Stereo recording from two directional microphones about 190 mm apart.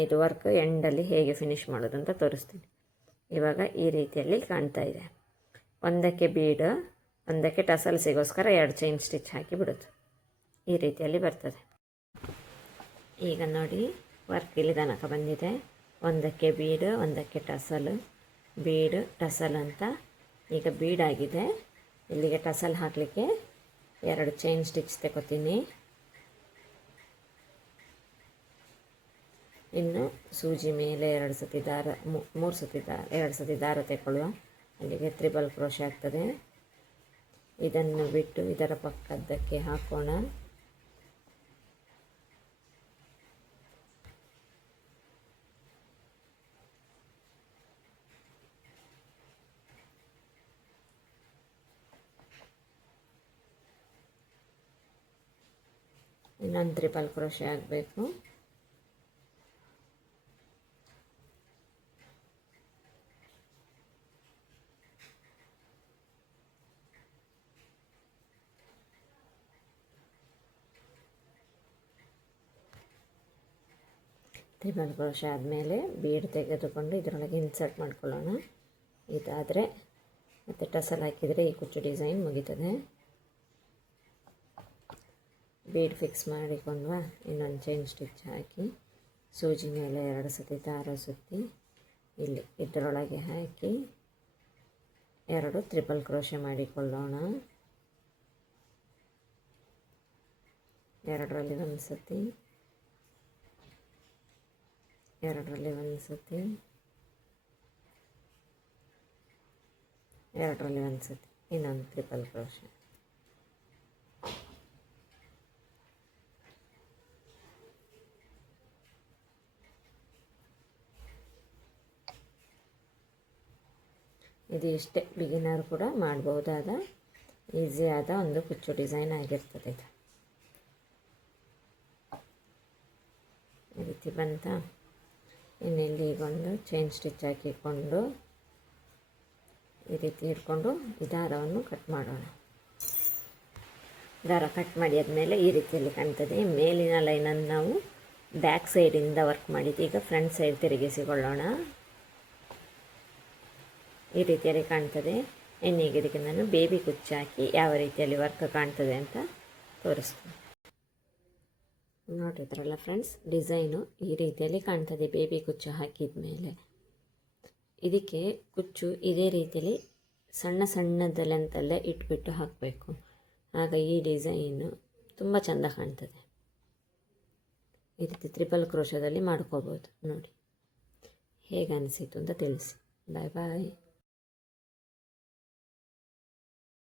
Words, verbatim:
ಇದು ವರ್ಕ್ ಎಂಡಲ್ಲಿ ಹೇಗೆ ಫಿನಿಶ್ ಮಾಡೋದು ಅಂತ ತೋರಿಸ್ತೀನಿ. ಇವಾಗ ಈ ರೀತಿಯಲ್ಲಿ ಕಾಣ್ತಾ ಇದೆ. ಒಂದಕ್ಕೆ ಬೀಡ್, ಒಂದಕ್ಕೆ ಟಸಲ್ಸಿಗೋಸ್ಕರ ಎರಡು ಚೈನ್ ಸ್ಟಿಚ್ ಹಾಕಿ ಬಿಡೋದು. ಈ ರೀತಿಯಲ್ಲಿ ಬರ್ತದೆ. ಈಗ ನೋಡಿ ವರ್ಕ್ ಇಲ್ಲಿ ತನಕ ಬಂದಿದೆ. ಒಂದಕ್ಕೆ ಬೀಡ್, ಒಂದಕ್ಕೆ ಟಸಲ್, ಬೀಡ್ ಟಸಲ್ ಅಂತ. ಈಗ ಬೀಡ್ ಆಗಿದೆ. ಇಲ್ಲಿಗೆ ಟಸಲ್ ಹಾಕಲಿಕ್ಕೆ ಎರಡು ಚೈನ್ ಸ್ಟಿಚ್ ತಗೋತೀನಿ. ಇನ್ನು ಸೂಜಿ ಮೇಲೆ ಎರಡು ಸತಿ ದಾರ, ಮೂರು ಸತಿ ದಾರ ಎರಡು ಸತಿ ದಾರ ತಗೊಳ್ಳುವ. ಅಲ್ಲಿಗೆ ತ್ರಿಬಲ್ ಕ್ರೋಶೆ ಆಗ್ತದೆ. ಇದನ್ನು ಬಿಟ್ಟು ಇದರ ಪಕ್ಕದ್ದಕ್ಕೆ ಹಾಕೋಣ. ಇನ್ನೊಂದು ತ್ರಿಬಲ್ ಕ್ರೋಶೆ ಆಗಬೇಕು. ತ್ರಿಬಲ್ ಕ್ರೋಶೆ ಆದಮೇಲೆ ಬೀಡ್ ತೆಗೆದುಕೊಂಡು ಇದರೊಳಗೆ ಇನ್ಸರ್ಟ್ ಮಾಡ್ಕೊಳ್ಳೋಣ. ಇದಾದರೆ ಮತ್ತು ಟಸಲ್ ಹಾಕಿದರೆ ಈ ಕುಚ್ಚು ಡಿಸೈನ್ ಮುಗೀತದೆ. ಬೀಡ್ ಫಿಕ್ಸ್ ಮಾಡಿಕೊಂಡ್ವಾ, ಇನ್ನೊಂದು ಚೈನ್ ಸ್ಟಿಚ್ ಹಾಕಿ ಸೂಜಿ ಮೇಲೆ ಎರಡು ಸತಿ ದಾರ ಸುತ್ತಿ ಇಲ್ಲಿ ಇದರೊಳಗೆ ಹಾಕಿ ಎರಡು ತ್ರಿಬಲ್ ಕ್ರೋಶೆ ಮಾಡಿಕೊಳ್ಳೋಣ. ಎರಡರಲ್ಲಿ ಒಂದು ಸತಿ, ಎರಡರಲ್ಲಿ ಒಂದು ಸತಿ, ಎರಡರಲ್ಲಿ ಒಂದು ಸತಿ, ಇನ್ನೊಂದು ತ್ರಿಬಲ್ ಕ್ರೋಶೆ. ಇದು ಇಷ್ಟೇ, ಬಿಗಿನರ್ ಕೂಡ ಮಾಡಬಹುದಾದ ಈಸಿಯಾದ ಒಂದು ಕುಚ್ಚು ಡಿಸೈನ್ ಆಗಿರ್ತದೆ. ಇದು ಈ ರೀತಿ ಬಂತ. ಇನ್ನೆಲ್ಲಿ ಈಗೊಂದು ಚೈನ್ ಸ್ಟಿಚ್ ಹಾಕಿಕೊಂಡು ಈ ರೀತಿ ಹಿಡ್ಕೊಂಡು ಈ ದಾರವನ್ನು ಕಟ್ ಮಾಡೋಣ. ದಾರ ಕಟ್ ಮಾಡಿ ಆದಮೇಲೆ ಈ ರೀತಿಯಲ್ಲಿ ಕಾಣ್ತದೆ. ಮೇಲಿನ ಲೈನನ್ನು ನಾವು ಬ್ಯಾಕ್ ಸೈಡಿಂದ ವರ್ಕ್ ಮಾಡಿದ್ದು, ಈಗ ಫ್ರಂಟ್ ಸೈಡ್ ತಿರುಗಿಸಿಕೊಳ್ಳೋಣ. ಈ ರೀತಿಯಲ್ಲಿ ಕಾಣ್ತದೆ. ಇನ್ನೀಗ ಇದಕ್ಕೆ ನಾನು ಬೇಬಿ ಕುಚ್ಚು ಹಾಕಿ ಯಾವ ರೀತಿಯಲ್ಲಿ ವರ್ಕ್ ಕಾಣ್ತದೆ ಅಂತ ತೋರಿಸ್ತೀನಿ. ನೋಡಿದ್ರಲ್ಲ ಫ್ರೆಂಡ್ಸ್, ಡಿಸೈನು ಈ ರೀತಿಯಲ್ಲಿ ಕಾಣ್ತದೆ ಬೇಬಿ ಕುಚ್ಚು ಹಾಕಿದ ಮೇಲೆ. ಇದಕ್ಕೆ ಕುಚ್ಚು ಇದೇ ರೀತಿಯಲ್ಲಿ ಸಣ್ಣ ಸಣ್ಣದ ಲೆಂತಲ್ಲೇ ಇಟ್ಬಿಟ್ಟು ಹಾಕಬೇಕು. ಆಗ ಈ ಡಿಸೈನು ತುಂಬ ಚೆಂದ ಕಾಣ್ತದೆ. ಈ ರೀತಿ ತ್ರಿಬಲ್ ಕ್ರೋಶದಲ್ಲಿ ಮಾಡ್ಕೋಬೋದು. ನೋಡಿ ಹೇಗೆ ಅನಿಸಿತು ಅಂತ ತಿಳಿಸಿ. ಬಾಯ್ ಬಾಯ್.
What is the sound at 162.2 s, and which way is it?
Speech, 20° left (ahead or behind).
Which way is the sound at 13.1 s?
10° left (ahead or behind).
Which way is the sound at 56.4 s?
20° left (ahead or behind).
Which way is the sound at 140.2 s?
15° left (ahead or behind).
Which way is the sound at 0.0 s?
20° left (ahead or behind).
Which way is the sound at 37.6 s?
15° left (ahead or behind).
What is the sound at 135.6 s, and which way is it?
A woman's voice, 20° left (ahead or behind).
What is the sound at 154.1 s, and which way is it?
Speech, 5° left (ahead or behind).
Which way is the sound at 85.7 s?
20° left (ahead or behind).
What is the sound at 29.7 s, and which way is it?
Speech, 15° left (ahead or behind).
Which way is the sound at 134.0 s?
10° left (ahead or behind).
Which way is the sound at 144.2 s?
5° left (ahead or behind).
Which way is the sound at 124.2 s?
20° left (ahead or behind).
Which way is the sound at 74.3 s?
15° left (ahead or behind).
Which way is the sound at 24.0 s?
15° left (ahead or behind).